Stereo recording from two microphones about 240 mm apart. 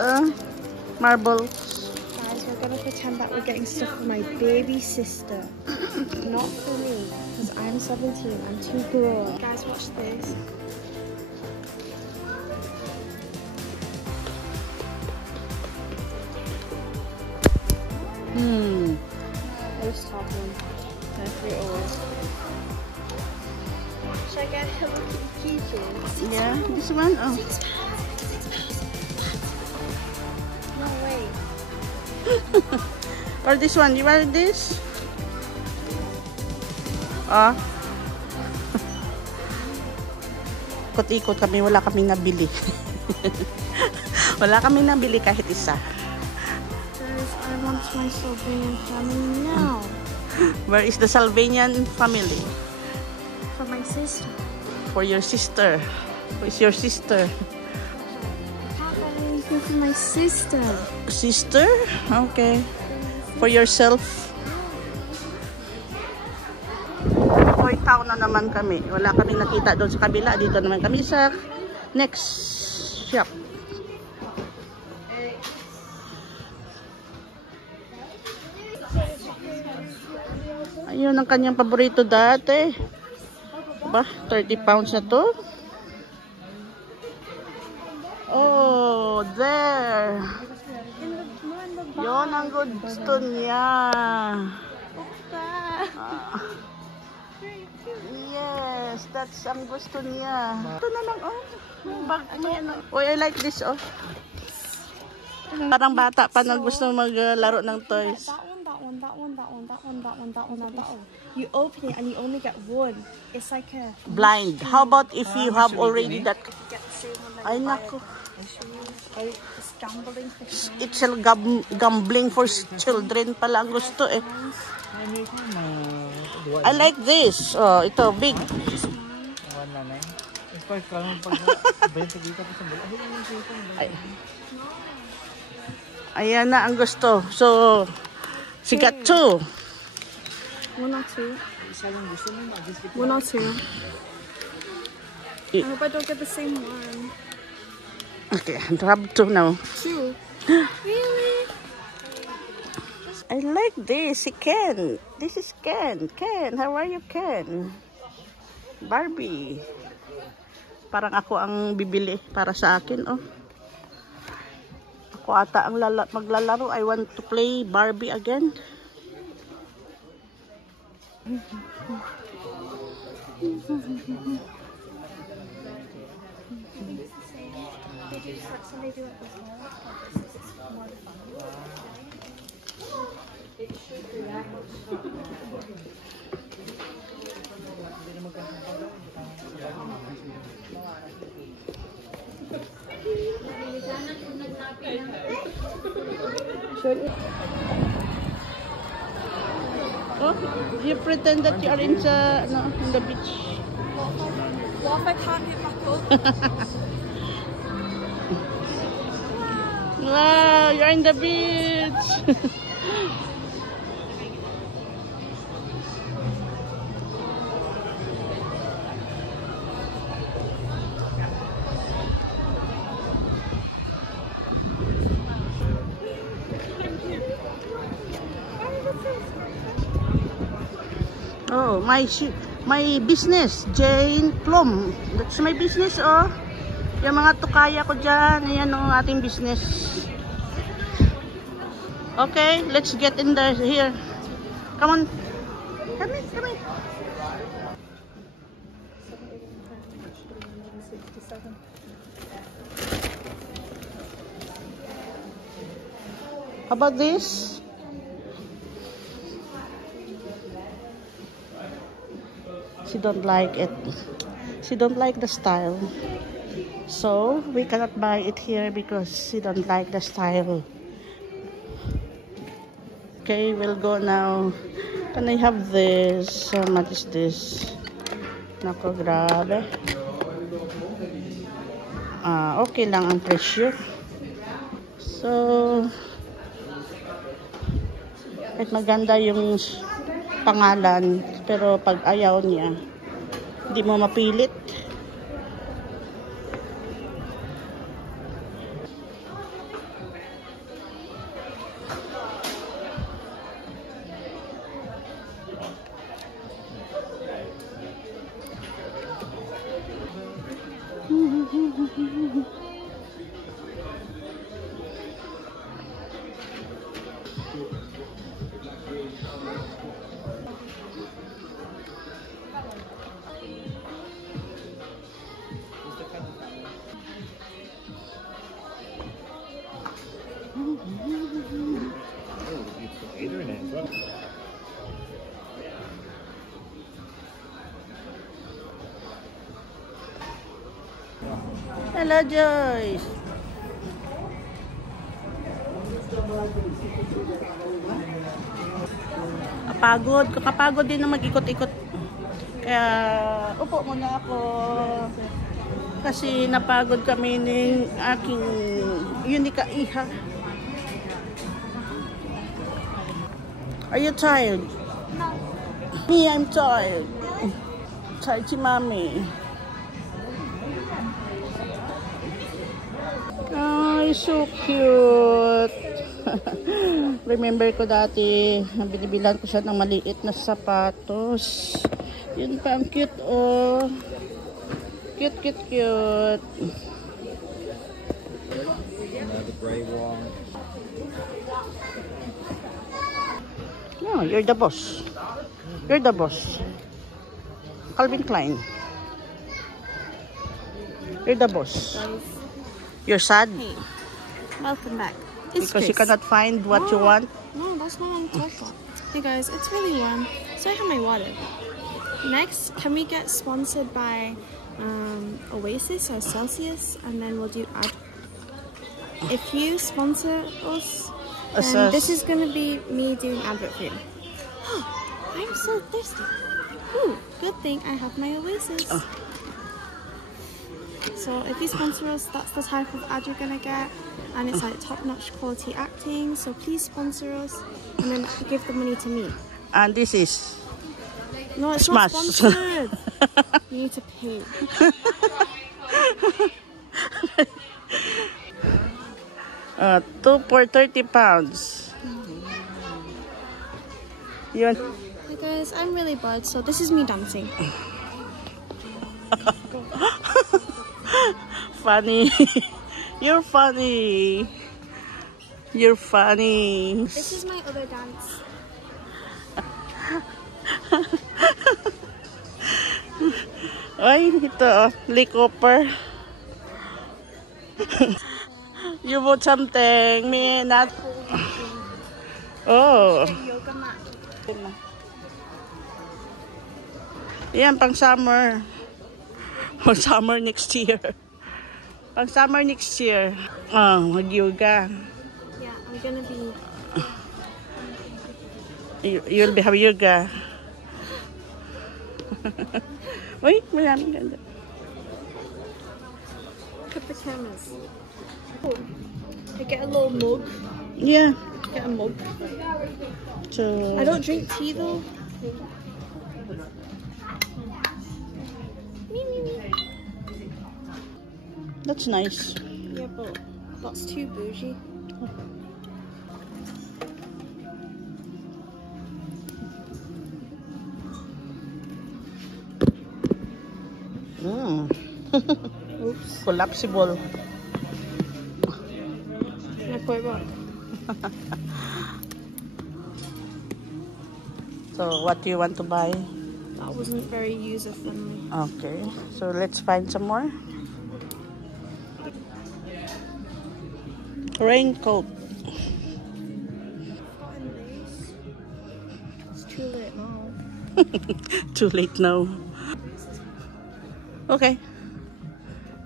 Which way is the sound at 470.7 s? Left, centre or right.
Right.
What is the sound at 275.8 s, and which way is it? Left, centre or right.
A woman's voice, right.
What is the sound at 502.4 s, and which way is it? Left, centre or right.
A woman's voice, right.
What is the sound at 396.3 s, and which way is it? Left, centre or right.
Speech, right.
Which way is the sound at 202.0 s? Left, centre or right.
Right.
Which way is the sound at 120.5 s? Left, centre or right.
Centre.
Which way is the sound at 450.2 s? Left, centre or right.
Right.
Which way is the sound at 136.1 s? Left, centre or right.
Centre.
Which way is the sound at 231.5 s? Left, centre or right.
Centre.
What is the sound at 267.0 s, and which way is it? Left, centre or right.
Speech, centre.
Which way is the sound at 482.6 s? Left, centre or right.
Right.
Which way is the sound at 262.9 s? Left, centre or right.
Right.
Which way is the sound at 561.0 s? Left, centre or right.
Right.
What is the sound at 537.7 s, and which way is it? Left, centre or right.
Music, centre.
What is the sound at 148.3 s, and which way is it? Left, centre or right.
Speech, centre.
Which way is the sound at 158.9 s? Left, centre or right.
Centre.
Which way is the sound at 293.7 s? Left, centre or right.
Right.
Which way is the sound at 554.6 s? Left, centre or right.
Right.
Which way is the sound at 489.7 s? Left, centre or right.
Right.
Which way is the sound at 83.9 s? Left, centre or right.
Right.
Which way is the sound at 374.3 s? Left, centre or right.
Centre.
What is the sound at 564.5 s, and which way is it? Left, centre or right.
Speech, right.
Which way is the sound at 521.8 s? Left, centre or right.
Right.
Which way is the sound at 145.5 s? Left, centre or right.
Right.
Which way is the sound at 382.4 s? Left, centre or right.
Centre.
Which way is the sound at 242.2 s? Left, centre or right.
Centre.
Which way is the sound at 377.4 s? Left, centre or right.
Centre.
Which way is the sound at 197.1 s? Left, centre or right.
Centre.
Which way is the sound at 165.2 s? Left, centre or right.
Centre.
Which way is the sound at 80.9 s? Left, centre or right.
Centre.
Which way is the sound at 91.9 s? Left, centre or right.
Centre.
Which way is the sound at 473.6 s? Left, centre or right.
Right.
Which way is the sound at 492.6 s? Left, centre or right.
Right.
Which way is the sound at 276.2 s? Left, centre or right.
Right.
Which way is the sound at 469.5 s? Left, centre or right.
Centre.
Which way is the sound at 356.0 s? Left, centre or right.
Centre.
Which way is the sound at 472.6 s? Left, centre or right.
Right.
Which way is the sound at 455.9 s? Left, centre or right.
Right.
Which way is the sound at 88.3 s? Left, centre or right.
Right.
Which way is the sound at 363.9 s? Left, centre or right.
Centre.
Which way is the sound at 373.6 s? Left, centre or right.
Centre.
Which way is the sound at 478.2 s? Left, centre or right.
Centre.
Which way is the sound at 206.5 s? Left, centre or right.
Centre.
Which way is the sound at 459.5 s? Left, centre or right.
Right.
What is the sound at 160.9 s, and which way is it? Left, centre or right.
Speech, centre.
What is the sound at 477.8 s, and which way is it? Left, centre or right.
Speech, right.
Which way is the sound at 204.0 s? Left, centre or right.
Centre.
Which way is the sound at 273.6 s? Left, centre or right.
Centre.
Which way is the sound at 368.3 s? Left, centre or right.
Centre.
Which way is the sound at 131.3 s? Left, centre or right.
Right.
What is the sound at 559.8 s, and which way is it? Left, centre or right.
Music, right.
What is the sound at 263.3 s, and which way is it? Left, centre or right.
Speech, right.